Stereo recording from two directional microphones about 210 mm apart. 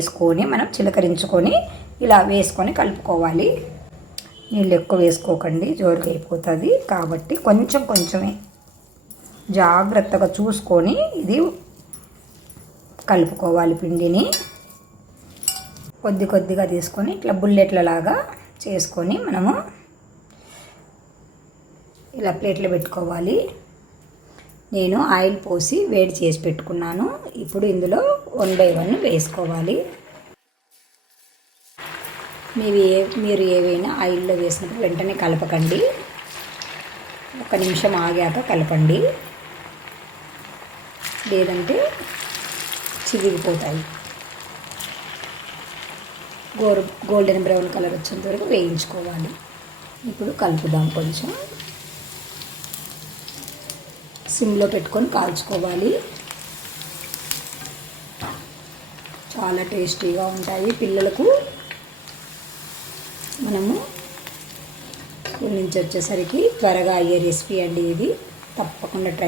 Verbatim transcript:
వేసుకొని మనం చిలకరించుకొని ఇలా వేసుకొని కలుపుకోవాలి. నీళ్ళు ఎక్కువ వేసుకోకండి, జోరుగా అయిపోతుంది. కాబట్టి కొంచెం కొంచెమే జాగ్రత్తగా చూసుకొని ఇది కలుపుకోవాలి. పిండిని కొద్ది కొద్దిగా తీసుకొని ఇట్లా బుల్లెట్లలాగా చేసుకొని మనము ఇలా ప్లేట్లో పెట్టుకోవాలి. నేను ఆయిల్ పోసి వేడి చేసి పెట్టుకున్నాను. ఇప్పుడు ఇందులో వన్ బై వన్ వేసుకోవాలి. మీరు ఏ మీరు ఏవైనా ఆయిల్లో వేసినప్పుడు వెంటనే కలపకండి, ఒక నిమిషం ఆగాక కలపండి, లేదంటే చిరిగిపోతాయి. గోరు గోల్డెన్ బ్రౌన్ కలర్ వచ్చేంత వరకు వేయించుకోవాలి. ఇప్పుడు కలుపుదాం. కొంచెం సిమ్లో పెట్టుకొని కాల్చుకోవాలి. చాలా టేస్టీగా ఉంటాయి. పిల్లలకు మనము స్కూల్ నుంచి వచ్చేసరికి త్వరగా అయ్యే రెసిపీ అండి ఇది. తప్పకుండా ట్రై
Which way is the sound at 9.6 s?
20° right (ahead or behind).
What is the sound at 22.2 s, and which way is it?
Speech, 15° right (ahead or behind).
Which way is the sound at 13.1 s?
20° right (ahead or behind).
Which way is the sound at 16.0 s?
20° right (ahead or behind).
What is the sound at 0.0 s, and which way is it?
Speech, 20° right (ahead or behind).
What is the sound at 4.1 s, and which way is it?
Speech, 15° right (ahead or behind).